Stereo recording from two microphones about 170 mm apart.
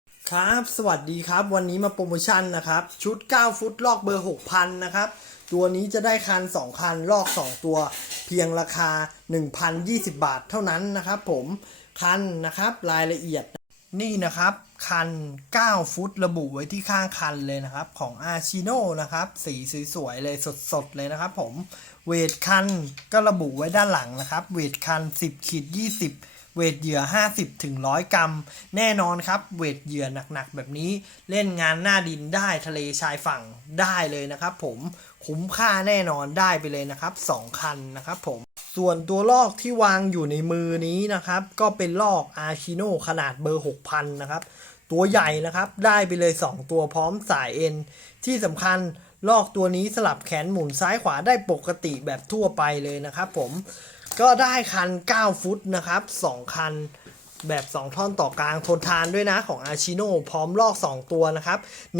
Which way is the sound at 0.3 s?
35° left (ahead or behind).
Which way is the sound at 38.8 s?
5° right (ahead or behind).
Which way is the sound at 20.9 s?
10° left (ahead or behind).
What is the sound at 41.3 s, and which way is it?
Speech, 10° right (ahead or behind).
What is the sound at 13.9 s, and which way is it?
Speech, 10° left (ahead or behind).